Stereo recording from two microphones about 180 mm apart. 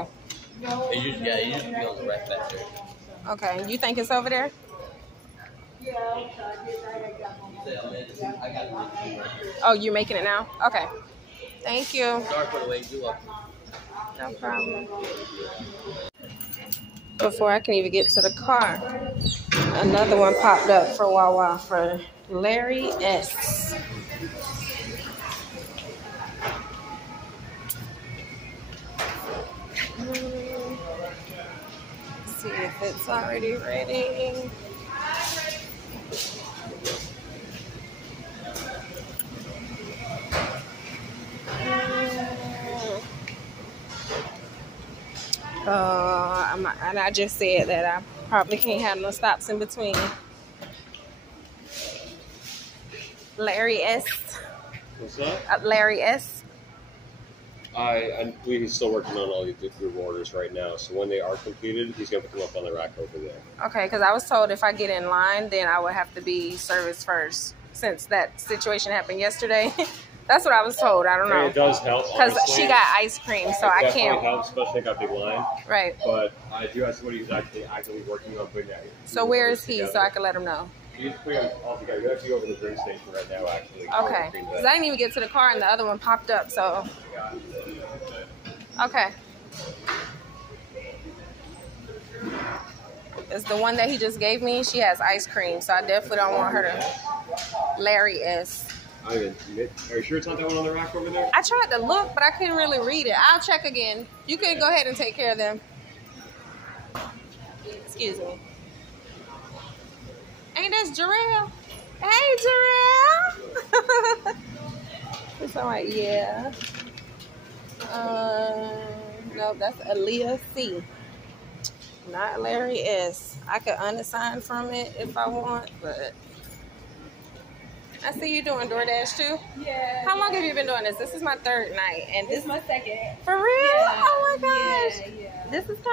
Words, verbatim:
It usually, yeah, it usually be on the right back there. Okay, you think it's over there? Oh, you're making it now? Okay. Thank you. Sorry for the wait. You're welcome. No problem. Before I can even get to the car, another one popped up for Wawa for Larry S. See if it's already ready. Uh, I'm, and I just said that I probably can't have no stops in between. Larry S. What's that? Uh, Larry S. I, I we're still working on all the group orders right now, so when they are completed, he's gonna put them up on the rack over there. Okay, because I was told if I get in line, then I would have to be serviced first. Since that situation happened yesterday, that's what I was told. I don't know. It does help because she got ice cream, so it I can't. It helps, especially if I got big line. Right. But I do have somebody who's actually actively working on putting that. So where is he, together. So I can let him know? He's putting it all together. You're actually over the drink station right now, actually. Okay. Because I didn't even get to the car, and the other one popped up. So. Okay. It's the one that he just gave me. She has ice cream, so I definitely don't want her to. Larry S. I mean, are you sure it's not that one on the rack over there? I tried to look, but I couldn't really read it. I'll check again. You can go ahead and take care of them. Excuse me. Ain't this Jarrell? Hey, Jarrell. It's all right, yeah. Uh, no, that's Aaliyah C. Not Larry S. I could unassign from it if I want, but I see you doing DoorDash too. Yeah. How long have you been doing this? This is my third night, and this is my second. For real? Yeah, oh my gosh. Yeah, yeah. This is.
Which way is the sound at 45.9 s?
15° right (ahead or behind).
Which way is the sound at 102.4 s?
30° right (ahead or behind).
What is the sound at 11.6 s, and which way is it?
Speech, 10° right (ahead or behind).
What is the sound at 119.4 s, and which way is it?
A woman's voice, 15° right (ahead or behind).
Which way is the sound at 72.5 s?
10° right (ahead or behind).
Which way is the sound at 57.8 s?
60° left (ahead or behind).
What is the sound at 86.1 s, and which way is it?
A woman's voice, 15° right (ahead or behind).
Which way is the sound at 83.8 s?
15° right (ahead or behind).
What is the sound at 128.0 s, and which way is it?
A woman's voice, 15° right (ahead or behind).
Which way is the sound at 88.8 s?
Centre (ahead or behind).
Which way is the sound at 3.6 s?
5° left (ahead or behind).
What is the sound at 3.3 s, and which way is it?
Speech, 10° right (ahead or behind).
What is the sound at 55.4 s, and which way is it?
Speech, 5° right (ahead or behind).